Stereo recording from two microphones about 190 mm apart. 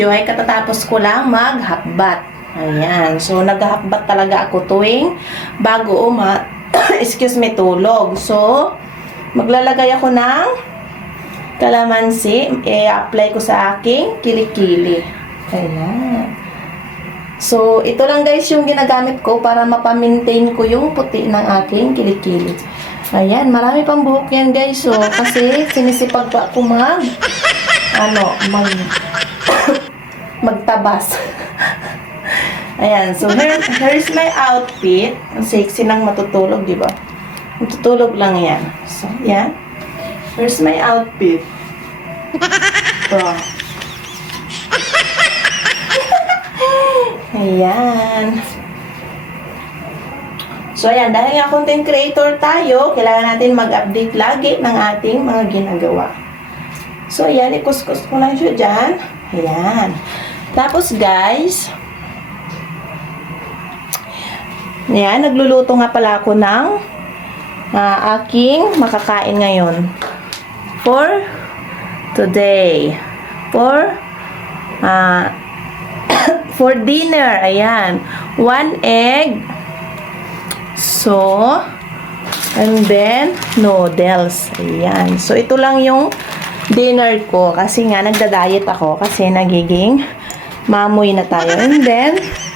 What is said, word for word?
Ay katatapos ko lang maghapbat. Ayan. So, naghahapbat talaga ako tuwing bago uma, excuse me, tulog. So, maglalagay ako ng kalamansi. I-apply ko sa aking kilikili. Ayan. So, ito lang guys yung ginagamit ko para mapamintain ko yung puti ng aking kilikili. Ayan. Marami pang buhok yan guys. So, kasi sinisipag pa ako mag, ano, mag, magtabas. Ayan. So, here, here's my outfit. Ang sexy nang matutulog, di ba? Matutulog lang yan. So, yan. Here's my outfit. So. Ayan. So, ayan. Dahil nga content creator tayo, kailangan natin mag-update lagi ng ating mga ginagawa. So, ayan. Ikuskus ko lang siya dyan. Ayan. Tapos, guys, ayan, nagluluto nga pala ako ng uh, aking makakain ngayon. For today. For uh, for dinner. Ayan. One egg. So, and then, noodles. Ayan. So, ito lang yung dinner ko. Kasi nga, nagda-diet ako. Kasi nagiging mamoy na tayo. And then,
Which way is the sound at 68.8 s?
15° left (ahead or behind).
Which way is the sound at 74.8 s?
10° left (ahead or behind).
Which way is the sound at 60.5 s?
20° left (ahead or behind).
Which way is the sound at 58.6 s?
15° left (ahead or behind).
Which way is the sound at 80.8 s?
5° left (ahead or behind).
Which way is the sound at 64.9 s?
10° left (ahead or behind).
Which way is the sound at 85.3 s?
5° left (ahead or behind).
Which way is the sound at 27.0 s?
Centre (ahead or behind).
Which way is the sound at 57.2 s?
20° left (ahead or behind).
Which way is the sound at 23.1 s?
15° left (ahead or behind).